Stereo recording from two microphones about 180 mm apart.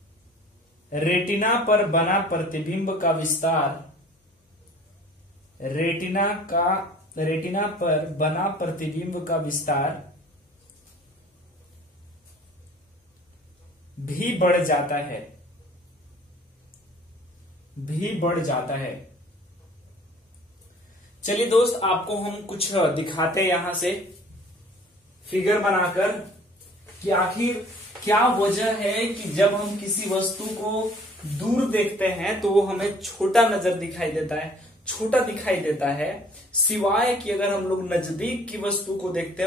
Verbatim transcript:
retina पर बना प्रतिबिंब का विस्तार रेटिना का रेटिना पर बना प्रतिबिंब का विस्तार भी बढ़ जाता है भी बढ़ जाता है चलिए दोस्त, आपको हम कुछ दिखाते हैं यहां से फिगर बनाकर कि आखिर क्या वजह है कि जब हम किसी वस्तु को दूर देखते हैं तो वो हमें छोटा नजर दिखाई देता है, छोटा दिखाई देता है, सिवाय कि अगर हम लोग नजदीक की वस्तु को देखते हैं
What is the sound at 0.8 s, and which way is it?
Speech, 45° left (ahead or behind).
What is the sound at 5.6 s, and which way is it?
Speech, 50° left (ahead or behind).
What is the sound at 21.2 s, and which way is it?
Speech, 35° left (ahead or behind).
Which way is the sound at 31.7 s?
10° left (ahead or behind).